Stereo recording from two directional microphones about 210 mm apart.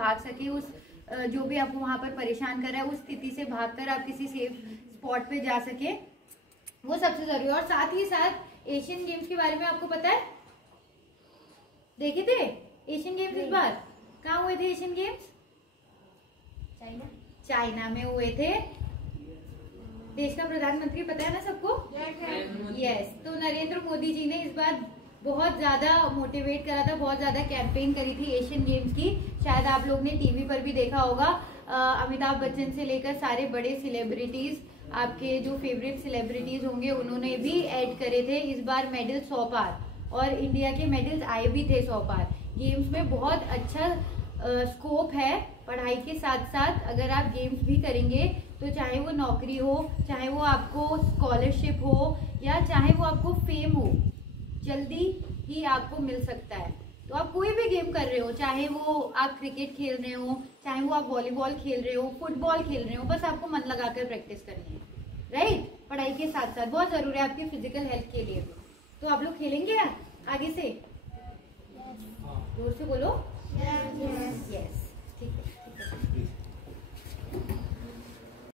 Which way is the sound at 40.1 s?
5° right (ahead or behind).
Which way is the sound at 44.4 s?
5° right (ahead or behind).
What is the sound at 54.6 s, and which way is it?
A woman's voice, 5° right (ahead or behind).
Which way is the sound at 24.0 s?
50° left (ahead or behind).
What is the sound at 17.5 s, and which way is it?
A woman's voice, 50° left (ahead or behind).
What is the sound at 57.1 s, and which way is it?
A woman's voice, 5° right (ahead or behind).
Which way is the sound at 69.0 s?
50° left (ahead or behind).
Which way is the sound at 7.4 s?
45° left (ahead or behind).